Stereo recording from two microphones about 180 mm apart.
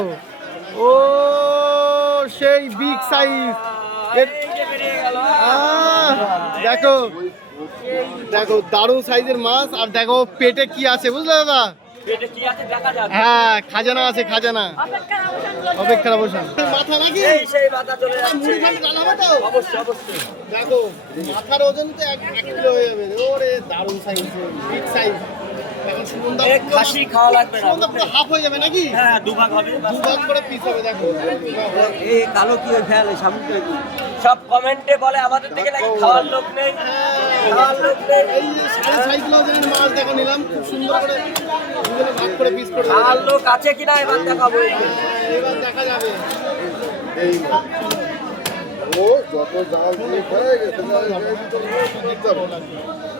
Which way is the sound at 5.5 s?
15° right (ahead or behind).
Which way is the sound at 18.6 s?
45° left (ahead or behind).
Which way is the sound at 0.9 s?
10° right (ahead or behind).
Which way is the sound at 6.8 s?
10° right (ahead or behind).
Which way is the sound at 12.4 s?
30° left (ahead or behind).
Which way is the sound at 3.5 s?
25° left (ahead or behind).